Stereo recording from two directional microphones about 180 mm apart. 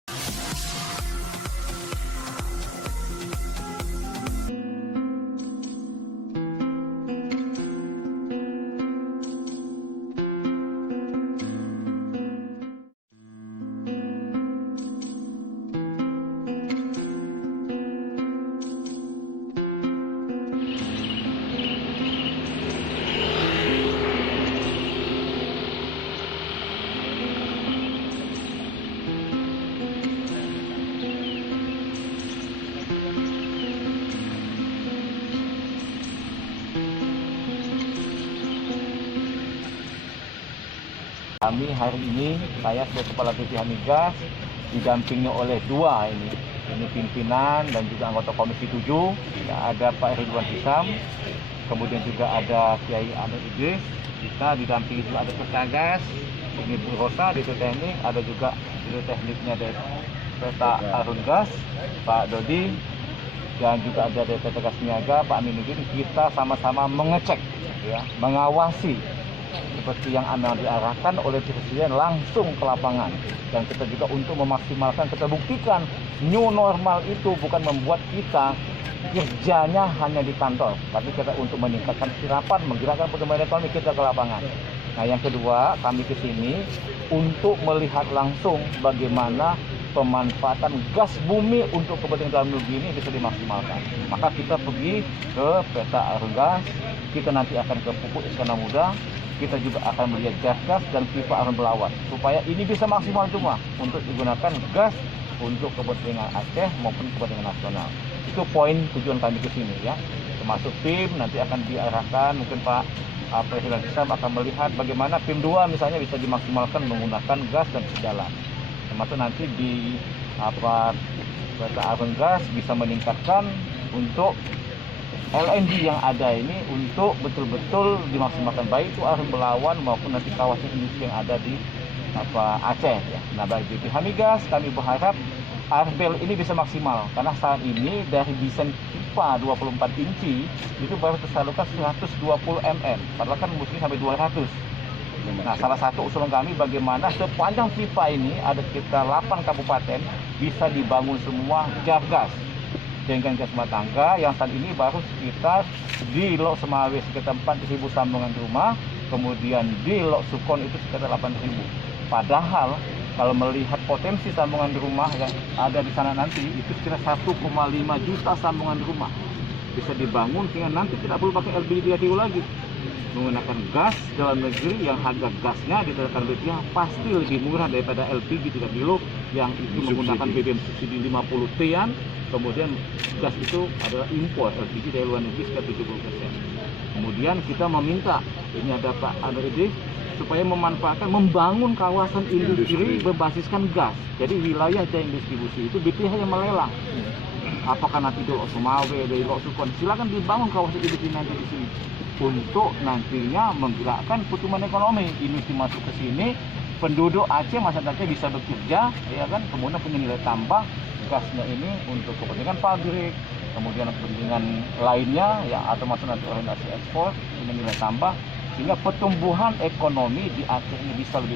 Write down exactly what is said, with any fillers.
Kami hari ini, saya sebagai Kepala Bph Migas didampingi oleh dua ini, ini pimpinan dan juga anggota Komisi tujuh, ya, ada Pak Ridwan Hisam, kemudian juga ada Kiai Ahmed Idris, kita didampingi juga ada Petugas, ini Bu Rosa, Dirut Teknik, ada juga Dirut Tekniknya dari Kereta Arun Gas, Pak Dodi, dan juga ada dari Petugas Niaga, Pak Aminuddin. Kita sama-sama mengecek, ya, mengawasi seperti yang amal diarahkan oleh Presiden langsung ke lapangan, dan kita juga untuk memaksimalkan, kita buktikan new normal itu bukan membuat kita kerjanya hanya di kantor, tapi kita untuk meningkatkan sirapan, menggerakkan pertumbuhan ekonomi kita ke lapangan. Nah, yang kedua, kami ke sini untuk melihat langsung bagaimana pemanfaatan gas bumi untuk kepentingan dalam negeri ini bisa dimaksimalkan. Maka kita pergi ke P T Arun Gas, kita nanti akan ke Pupuk Iskandar Muda, kita juga akan melihat gas-gas dan pipa Arun Belawan, supaya ini bisa maksimal semua untuk digunakan gas untuk kepentingan Aceh maupun kepentingan nasional. Itu poin tujuan kami ke sini, ya. Termasuk tim nanti akan diarahkan, mungkin Pak uh, Presiden Hisam akan melihat bagaimana P I M dua misalnya bisa dimaksimalkan menggunakan gas dan jalan. Termasuk nanti di apa P T Arun Gas bisa meningkatkan untuk L N G yang ada ini untuk betul-betul dimaksimalkan, baik itu Arun Belawan maupun nanti kawasan industri yang ada di apa Aceh, ya. Nah, bagi Bph Migas kami berharap A R B L ini bisa maksimal, karena saat ini dari desain pipa dua puluh empat inci itu baru tersalurkan seratus dua puluh milimeter, padahal kan mestinya sampai dua ratus. Nah, salah satu usulan kami bagaimana sepanjang pipa ini ada sekitar delapan kabupaten bisa dibangun semua jar gas dengan gas rumah tangga, yang saat ini baru sekitar di Lok Semawe sekitar empat ribu sambungan rumah, kemudian di Lok Sukon itu sekitar delapan ribu. Padahal kalau melihat potensi sambungan rumah yang ada di sana nanti itu sekitar satu koma lima juta sambungan rumah bisa dibangun sehingga nanti tidak perlu pakai L P G tiga kilo lagi, menggunakan gas dalam negeri yang harga gasnya ditetapkan B P H pasti lebih murah daripada L P G tiga kilo yang itu menggunakan B B M subsidi lima puluh T-an, kemudian gas itu adalah impor L P G dari luar negeri sekitar tujuh puluh persen. Kemudian kita meminta, ini ada Pak Andri, supaya memanfaatkan, membangun kawasan industri berbasiskan gas. Jadi wilayah jaring distribusi itu B P H yang melelang. Apakah nanti di Lok Semawe, dari Lok Sukon, silakan dibangun kawasan industri nanti di sini untuk nantinya menggerakkan pertumbuhan ekonomi. Industri masuk ke sini, penduduk Aceh, masyarakatnya bisa bekerja, ya kan, kemudian punya nilai tambah gasnya ini untuk kepentingan pabrik, kemudian kepentingan lainnya, ya, atau masuk nanti orientasi ekspor punya nilai tambah, sehingga pertumbuhan ekonomi di Aceh ini bisa lebih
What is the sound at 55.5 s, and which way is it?
Speech, 50° right (ahead or behind).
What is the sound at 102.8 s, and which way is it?
A man's voice, 20° right (ahead or behind).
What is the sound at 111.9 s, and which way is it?
Speech, 20° right (ahead or behind).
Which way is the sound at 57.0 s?
45° right (ahead or behind).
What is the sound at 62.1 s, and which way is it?
Speech, 10° left (ahead or behind).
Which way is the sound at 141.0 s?
20° right (ahead or behind).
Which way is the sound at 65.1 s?
25° right (ahead or behind).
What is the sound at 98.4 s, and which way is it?
A man's voice, 20° right (ahead or behind).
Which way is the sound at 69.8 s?
25° right (ahead or behind).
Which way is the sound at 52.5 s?
25° right (ahead or behind).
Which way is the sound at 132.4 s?
20° right (ahead or behind).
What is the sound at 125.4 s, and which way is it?
Speech, 20° right (ahead or behind).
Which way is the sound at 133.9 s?
20° right (ahead or behind).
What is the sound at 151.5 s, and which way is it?
Speech, 30° right (ahead or behind).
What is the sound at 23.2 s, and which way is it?
Vehicle, 45° left (ahead or behind).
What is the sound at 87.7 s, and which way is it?
Speech, 20° right (ahead or behind).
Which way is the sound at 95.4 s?
20° right (ahead or behind).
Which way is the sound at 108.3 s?
20° right (ahead or behind).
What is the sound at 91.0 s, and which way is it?
Speech, 35° right (ahead or behind).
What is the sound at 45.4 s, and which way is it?
Speech, 20° right (ahead or behind).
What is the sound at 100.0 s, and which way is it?
A man's voice, 20° right (ahead or behind).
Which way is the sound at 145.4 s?
20° right (ahead or behind).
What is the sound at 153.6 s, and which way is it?
Speech, 25° right (ahead or behind).